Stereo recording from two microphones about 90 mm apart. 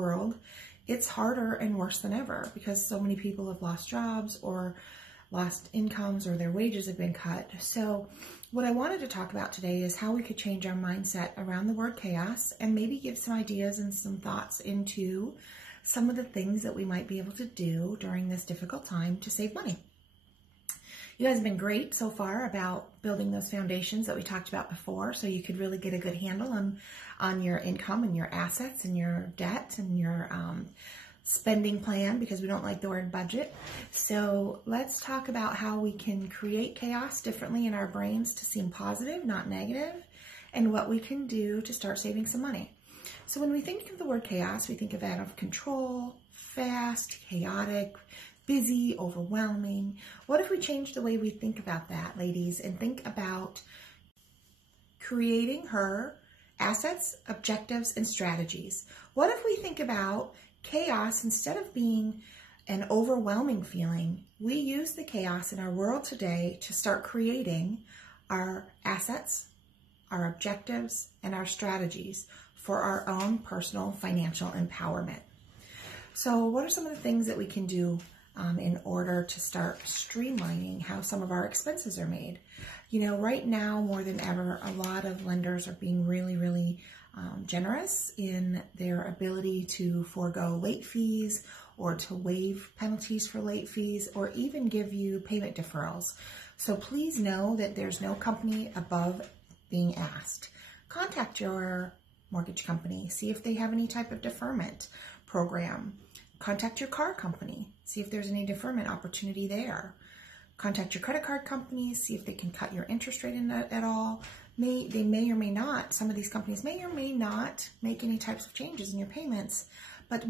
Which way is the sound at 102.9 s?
35° left (ahead or behind).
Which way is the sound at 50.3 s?
15° left (ahead or behind).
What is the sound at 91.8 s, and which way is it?
A woman's voice, 20° left (ahead or behind).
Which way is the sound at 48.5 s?
20° left (ahead or behind).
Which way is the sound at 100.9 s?
20° left (ahead or behind).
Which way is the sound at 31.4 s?
20° left (ahead or behind).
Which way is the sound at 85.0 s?
20° left (ahead or behind).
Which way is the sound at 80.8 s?
20° left (ahead or behind).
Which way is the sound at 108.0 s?
25° left (ahead or behind).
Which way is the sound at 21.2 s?
15° left (ahead or behind).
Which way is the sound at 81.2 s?
20° left (ahead or behind).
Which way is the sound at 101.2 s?
20° left (ahead or behind).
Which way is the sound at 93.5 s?
20° left (ahead or behind).